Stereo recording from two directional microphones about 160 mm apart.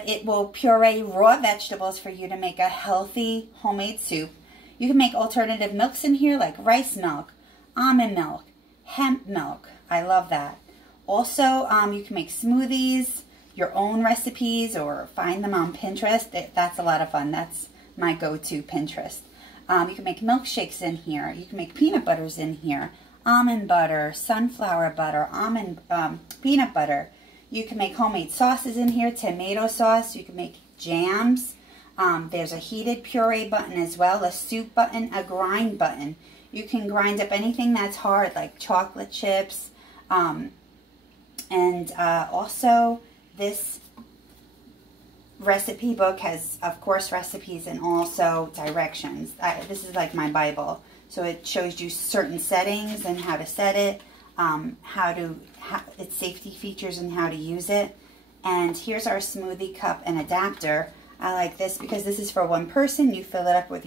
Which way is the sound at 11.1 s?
30° left (ahead or behind).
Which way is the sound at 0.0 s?
35° left (ahead or behind).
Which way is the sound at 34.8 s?
25° left (ahead or behind).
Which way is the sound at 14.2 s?
30° left (ahead or behind).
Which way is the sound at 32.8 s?
20° left (ahead or behind).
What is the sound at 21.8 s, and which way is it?
A woman's voice, 25° left (ahead or behind).